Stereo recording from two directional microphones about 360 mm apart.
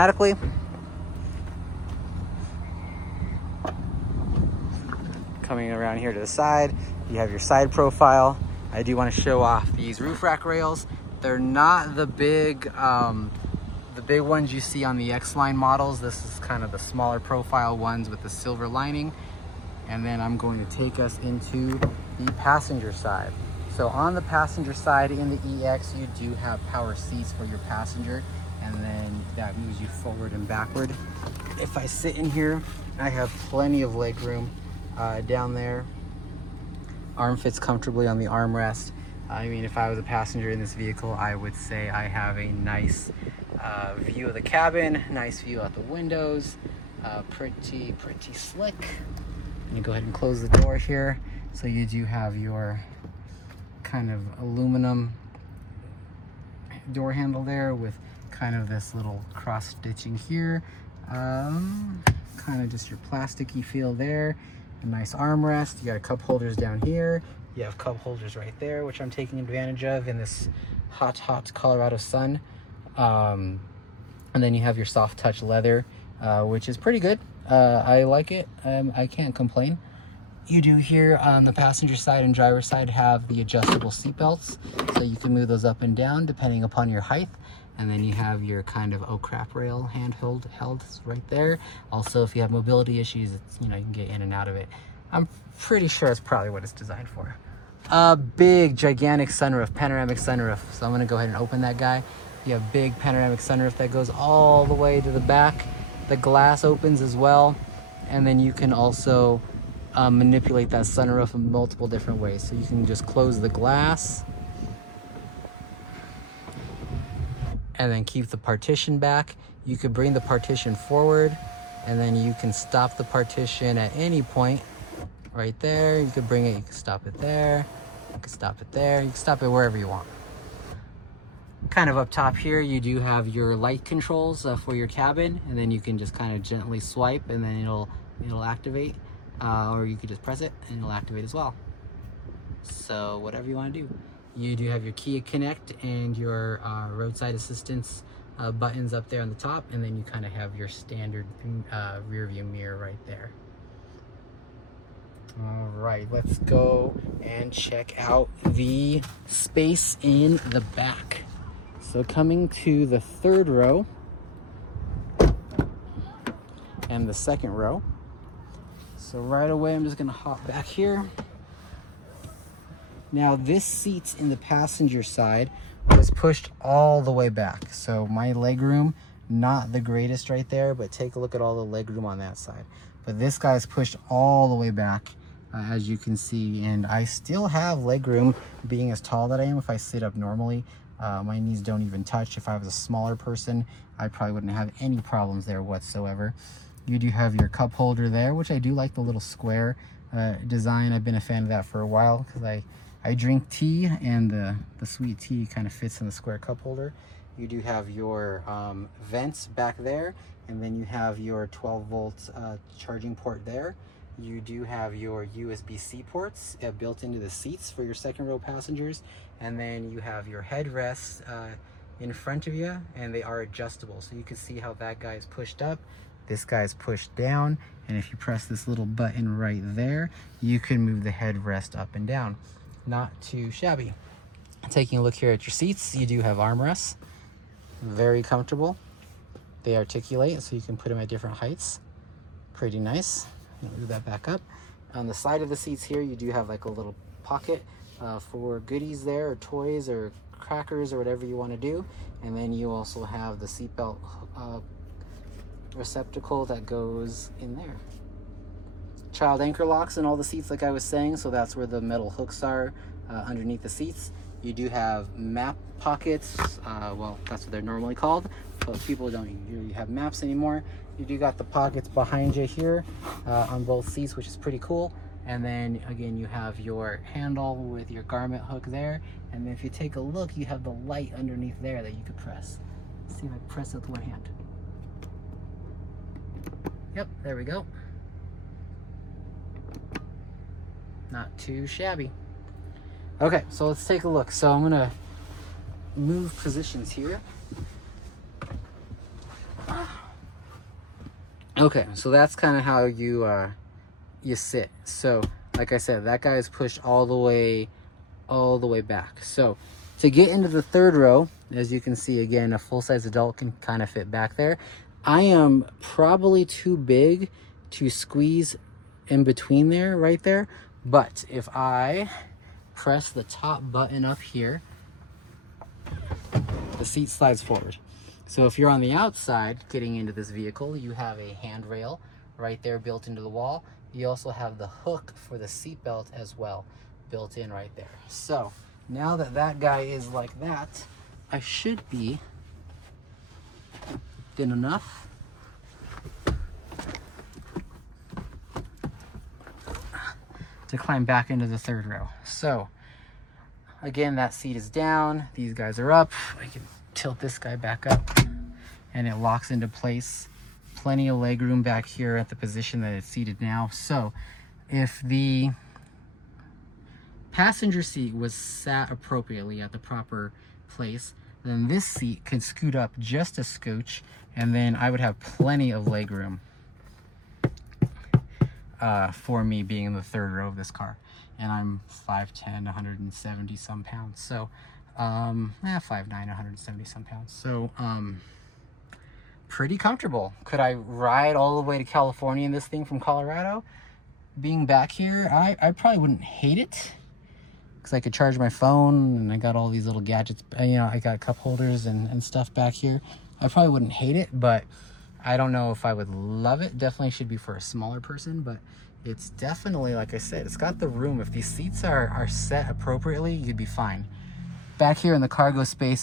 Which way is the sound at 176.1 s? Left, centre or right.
Centre.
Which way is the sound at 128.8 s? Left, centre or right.
Right.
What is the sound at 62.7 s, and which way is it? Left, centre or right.
Speech, centre.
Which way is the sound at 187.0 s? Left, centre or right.
Centre.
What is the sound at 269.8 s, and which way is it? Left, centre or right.
Speech, centre.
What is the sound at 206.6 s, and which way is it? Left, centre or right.
Speech, centre.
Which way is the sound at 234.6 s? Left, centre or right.
Right.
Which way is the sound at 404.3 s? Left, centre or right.
Centre.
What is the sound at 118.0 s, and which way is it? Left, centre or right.
Speech, centre.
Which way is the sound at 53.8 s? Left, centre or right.
Centre.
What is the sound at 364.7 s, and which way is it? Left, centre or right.
Speech, centre.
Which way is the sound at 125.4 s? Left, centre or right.
Centre.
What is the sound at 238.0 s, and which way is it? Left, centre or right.
Speech, right.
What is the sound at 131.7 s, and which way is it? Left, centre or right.
Speech, centre.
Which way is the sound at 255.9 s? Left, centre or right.
Centre.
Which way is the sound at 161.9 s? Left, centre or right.
Centre.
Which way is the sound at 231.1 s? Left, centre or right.
Centre.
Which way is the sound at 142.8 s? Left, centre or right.
Centre.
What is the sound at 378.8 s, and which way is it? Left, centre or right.
Speech, centre.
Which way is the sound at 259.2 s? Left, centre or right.
Centre.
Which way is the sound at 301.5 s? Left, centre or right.
Centre.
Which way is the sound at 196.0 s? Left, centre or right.
Centre.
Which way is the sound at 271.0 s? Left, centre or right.
Centre.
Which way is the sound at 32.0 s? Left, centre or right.
Centre.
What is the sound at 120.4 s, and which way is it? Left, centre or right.
Speech, centre.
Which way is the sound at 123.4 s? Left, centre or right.
Centre.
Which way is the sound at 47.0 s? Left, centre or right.
Centre.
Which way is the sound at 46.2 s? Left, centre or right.
Centre.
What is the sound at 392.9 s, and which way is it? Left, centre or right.
Speech, centre.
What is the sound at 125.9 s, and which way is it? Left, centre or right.
Speech, right.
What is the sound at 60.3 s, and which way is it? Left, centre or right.
Speech, centre.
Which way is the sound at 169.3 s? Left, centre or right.
Centre.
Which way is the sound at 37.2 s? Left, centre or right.
Centre.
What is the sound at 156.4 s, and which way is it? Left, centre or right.
Speech, centre.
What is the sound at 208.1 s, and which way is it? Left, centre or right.
Speech, centre.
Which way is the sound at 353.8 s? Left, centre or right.
Centre.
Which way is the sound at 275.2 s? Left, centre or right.
Centre.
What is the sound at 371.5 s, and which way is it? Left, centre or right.
Speech, centre.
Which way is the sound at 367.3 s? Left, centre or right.
Centre.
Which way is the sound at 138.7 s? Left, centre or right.
Centre.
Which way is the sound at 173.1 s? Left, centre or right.
Centre.